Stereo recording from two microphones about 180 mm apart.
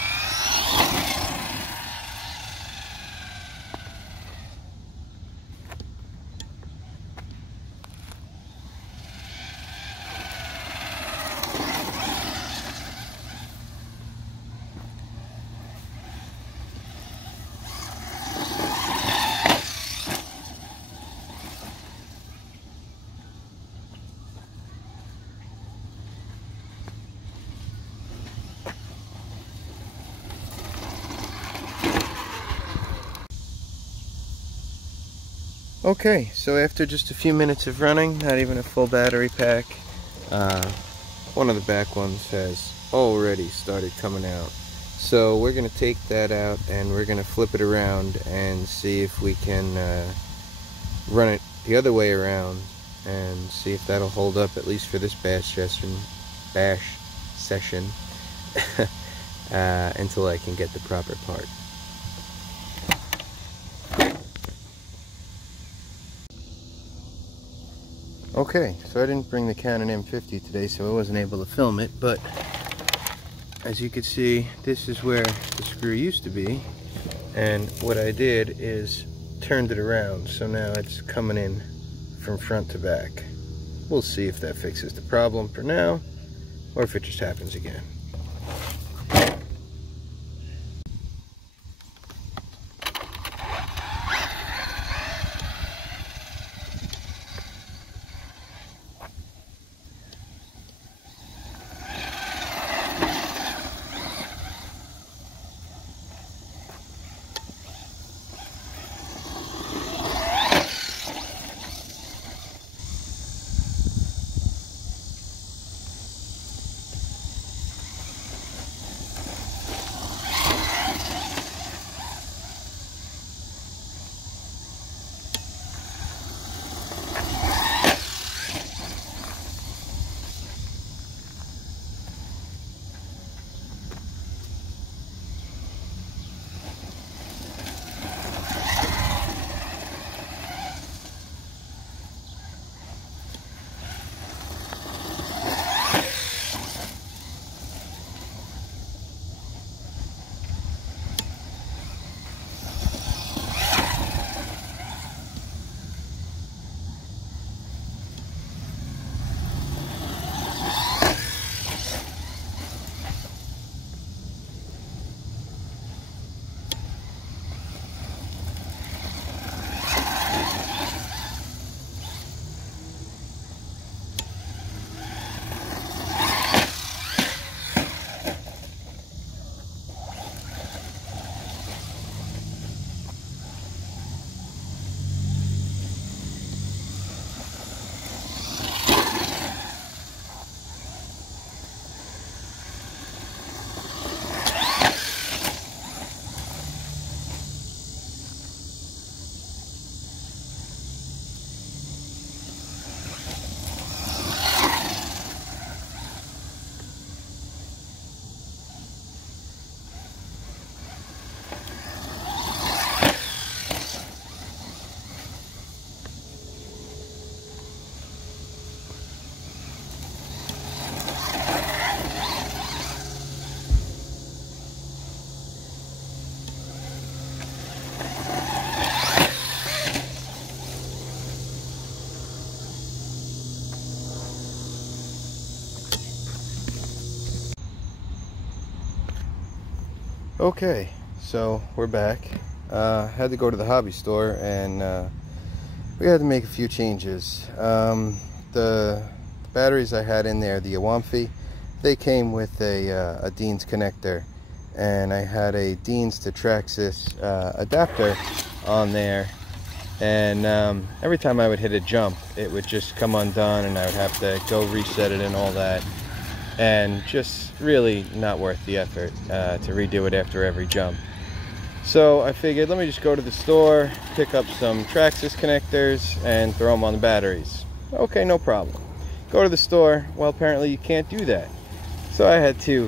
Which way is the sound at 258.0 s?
Centre (ahead or behind).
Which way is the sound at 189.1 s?
5° right (ahead or behind).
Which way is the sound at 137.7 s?
5° right (ahead or behind).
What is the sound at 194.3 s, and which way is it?
Vehicle, 15° left (ahead or behind).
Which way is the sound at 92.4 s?
5° right (ahead or behind).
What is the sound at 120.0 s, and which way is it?
Vehicle, 25° right (ahead or behind).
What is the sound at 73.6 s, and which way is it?
Speech, 15° left (ahead or behind).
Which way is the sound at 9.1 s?
Centre (ahead or behind).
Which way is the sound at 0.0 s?
15° right (ahead or behind).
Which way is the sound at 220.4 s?
10° right (ahead or behind).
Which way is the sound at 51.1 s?
20° right (ahead or behind).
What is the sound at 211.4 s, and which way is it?
Stir, 15° left (ahead or behind).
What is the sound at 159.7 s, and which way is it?
Vehicle, 30° left (ahead or behind).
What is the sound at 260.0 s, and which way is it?
Speech, 5° left (ahead or behind).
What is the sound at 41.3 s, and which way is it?
Speech, 15° right (ahead or behind).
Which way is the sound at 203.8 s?
15° right (ahead or behind).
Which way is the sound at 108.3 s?
10° left (ahead or behind).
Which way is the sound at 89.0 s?
10° left (ahead or behind).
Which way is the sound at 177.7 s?
15° right (ahead or behind).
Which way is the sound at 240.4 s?
10° left (ahead or behind).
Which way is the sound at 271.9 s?
10° left (ahead or behind).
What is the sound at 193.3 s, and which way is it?
Vehicle, 20° left (ahead or behind).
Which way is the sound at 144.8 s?
25° left (ahead or behind).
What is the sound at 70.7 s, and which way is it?
Speech, 15° left (ahead or behind).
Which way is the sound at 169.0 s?
15° right (ahead or behind).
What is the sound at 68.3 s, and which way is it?
Speech, 15° left (ahead or behind).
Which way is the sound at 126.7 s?
20° left (ahead or behind).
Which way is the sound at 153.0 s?
20° right (ahead or behind).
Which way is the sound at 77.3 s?
Centre (ahead or behind).